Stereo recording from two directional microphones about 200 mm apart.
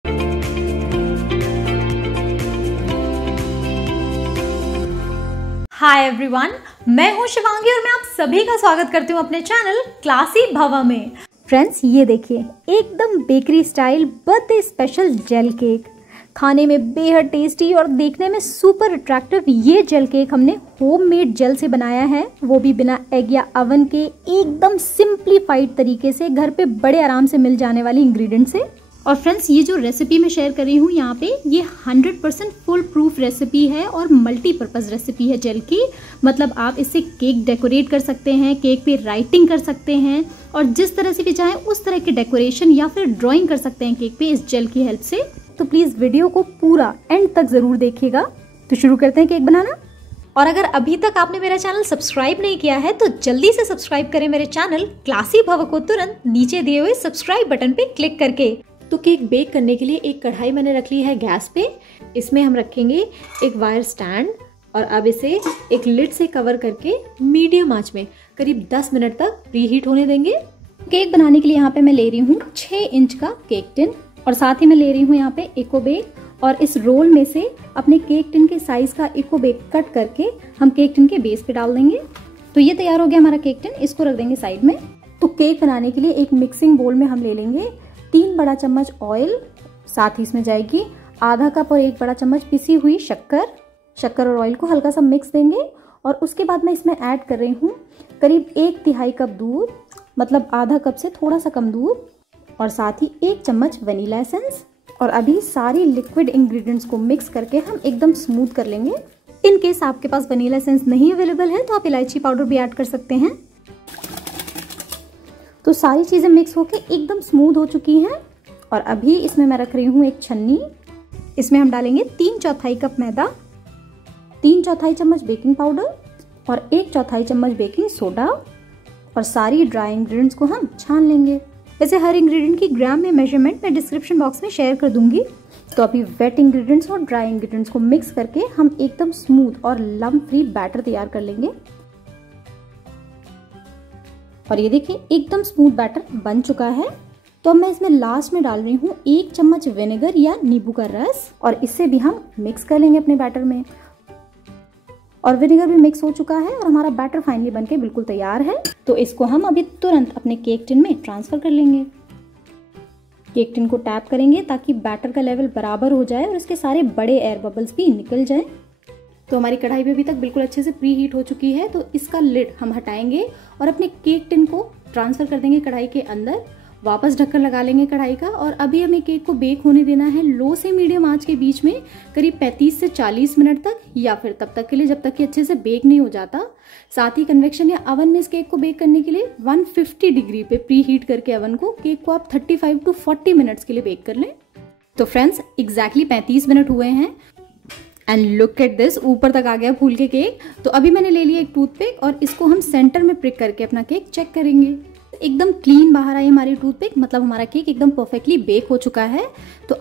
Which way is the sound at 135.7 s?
20° right (ahead or behind).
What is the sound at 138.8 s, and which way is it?
A woman's voice, 15° right (ahead or behind).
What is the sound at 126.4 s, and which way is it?
A woman's voice, 10° right (ahead or behind).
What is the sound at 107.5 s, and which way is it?
Speech, 15° right (ahead or behind).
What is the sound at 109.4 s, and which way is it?
A woman's voice, centre (ahead or behind).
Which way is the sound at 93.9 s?
15° right (ahead or behind).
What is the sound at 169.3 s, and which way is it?
A woman's voice, 35° right (ahead or behind).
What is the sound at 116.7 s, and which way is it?
A woman's voice, 15° right (ahead or behind).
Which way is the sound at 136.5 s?
5° right (ahead or behind).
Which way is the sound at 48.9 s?
10° right (ahead or behind).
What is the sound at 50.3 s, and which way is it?
A woman's voice, 5° right (ahead or behind).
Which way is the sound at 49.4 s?
10° left (ahead or behind).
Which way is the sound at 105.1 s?
Centre (ahead or behind).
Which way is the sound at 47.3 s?
10° left (ahead or behind).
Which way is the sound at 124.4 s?
15° right (ahead or behind).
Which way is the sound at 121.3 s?
Centre (ahead or behind).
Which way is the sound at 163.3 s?
10° left (ahead or behind).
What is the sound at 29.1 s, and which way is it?
Speech, 5° left (ahead or behind).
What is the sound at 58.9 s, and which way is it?
Speech, 40° right (ahead or behind).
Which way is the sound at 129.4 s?
15° right (ahead or behind).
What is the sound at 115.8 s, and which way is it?
Speech, 15° right (ahead or behind).